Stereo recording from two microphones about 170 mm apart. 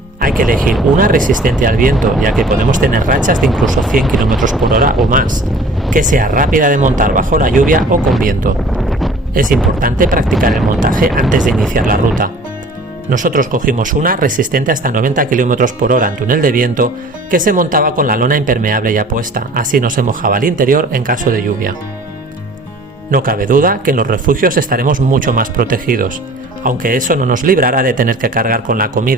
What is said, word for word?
Hay que elegir una resistente al viento, ya que podemos tener rachas de incluso cien kilómetros por hora o más, que sea rápida de montar bajo la lluvia o con viento. Es importante practicar el montaje antes de iniciar la ruta. Nosotros cogimos una resistente hasta noventa kilómetros por hora en túnel de viento que se montaba con la lona impermeable ya puesta, así no se mojaba el interior en caso de lluvia. No cabe duda que en los refugios estaremos mucho más protegidos, aunque eso no nos librará de tener que cargar con la comida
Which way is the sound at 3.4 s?
Centre (ahead or behind).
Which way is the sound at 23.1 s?
55° right (ahead or behind).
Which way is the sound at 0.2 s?
55° right (ahead or behind).